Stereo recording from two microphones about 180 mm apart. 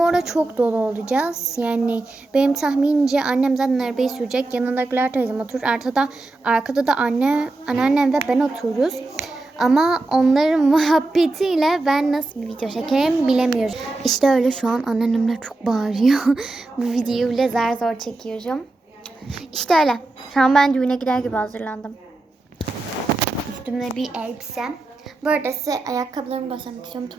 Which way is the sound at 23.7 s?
Centre (ahead or behind).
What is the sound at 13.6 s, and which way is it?
A woman's voice, centre (ahead or behind).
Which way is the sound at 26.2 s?
30° right (ahead or behind).